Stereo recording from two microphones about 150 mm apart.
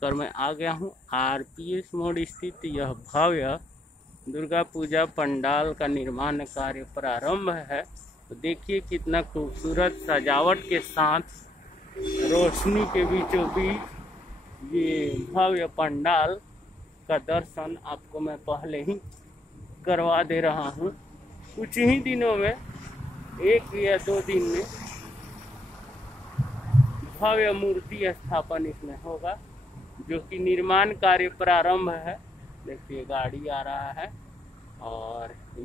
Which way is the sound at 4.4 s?
5° left (ahead or behind).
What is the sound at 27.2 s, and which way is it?
Speech, centre (ahead or behind).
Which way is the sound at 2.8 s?
55° left (ahead or behind).